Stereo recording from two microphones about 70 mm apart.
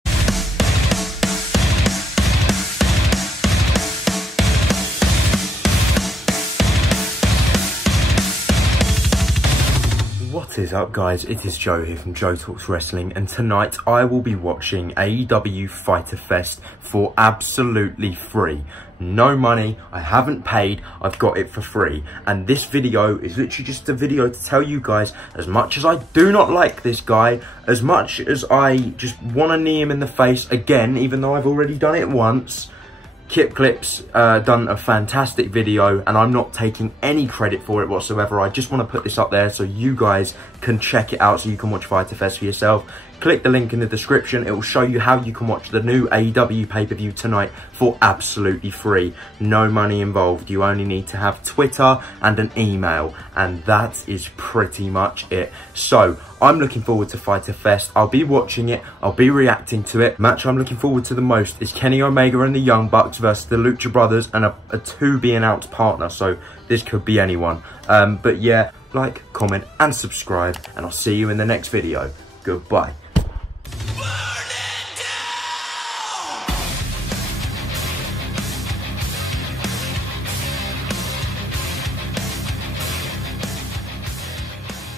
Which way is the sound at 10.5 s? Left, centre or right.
Right.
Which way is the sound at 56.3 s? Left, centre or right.
Right.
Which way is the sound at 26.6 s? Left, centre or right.
Right.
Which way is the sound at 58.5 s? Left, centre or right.
Right.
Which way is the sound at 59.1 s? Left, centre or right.
Right.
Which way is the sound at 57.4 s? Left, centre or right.
Right.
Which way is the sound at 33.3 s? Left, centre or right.
Right.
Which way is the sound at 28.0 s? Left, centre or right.
Centre.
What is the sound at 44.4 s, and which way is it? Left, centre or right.
Speech, right.